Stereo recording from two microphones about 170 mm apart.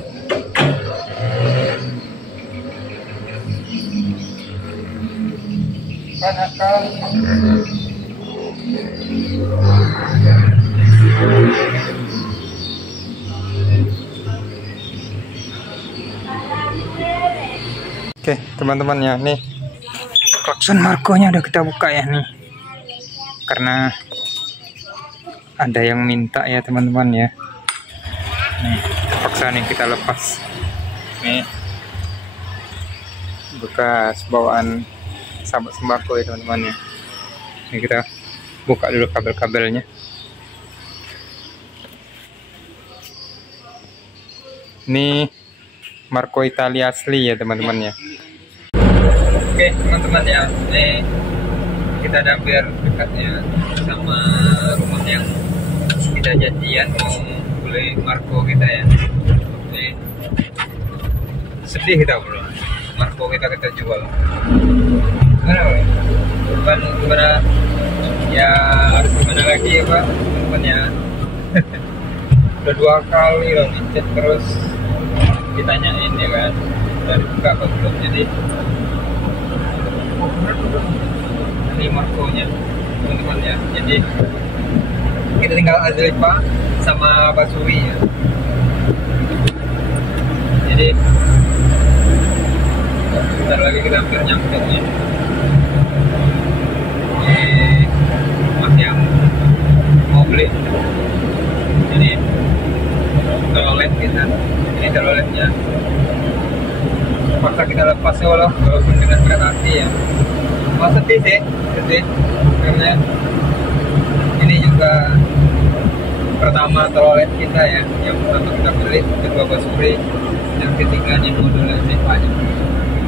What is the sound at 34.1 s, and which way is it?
Speech, 20° left (ahead or behind).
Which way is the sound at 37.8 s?
Centre (ahead or behind).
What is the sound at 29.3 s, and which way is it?
Speech, 15° right (ahead or behind).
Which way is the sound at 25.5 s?
15° right (ahead or behind).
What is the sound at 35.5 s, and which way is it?
Speech, 10° left (ahead or behind).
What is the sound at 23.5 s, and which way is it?
Speech, 5° right (ahead or behind).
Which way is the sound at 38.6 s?
20° right (ahead or behind).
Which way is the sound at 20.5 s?
15° right (ahead or behind).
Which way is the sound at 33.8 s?
5° left (ahead or behind).